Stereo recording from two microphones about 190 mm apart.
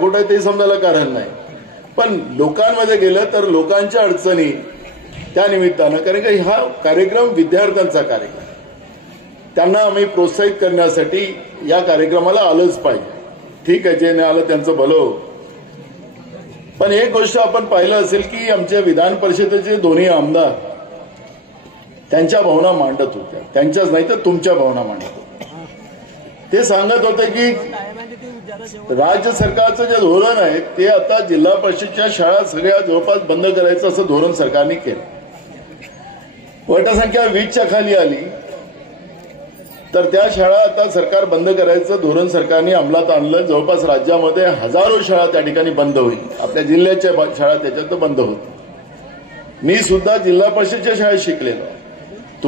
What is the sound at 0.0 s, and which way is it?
A man's voice, 50° right (ahead or behind).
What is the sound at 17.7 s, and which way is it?
A man's voice, 50° right (ahead or behind).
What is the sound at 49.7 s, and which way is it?
A man's voice, 50° right (ahead or behind).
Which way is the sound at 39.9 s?
50° right (ahead or behind).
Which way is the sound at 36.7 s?
50° right (ahead or behind).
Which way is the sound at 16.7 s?
50° right (ahead or behind).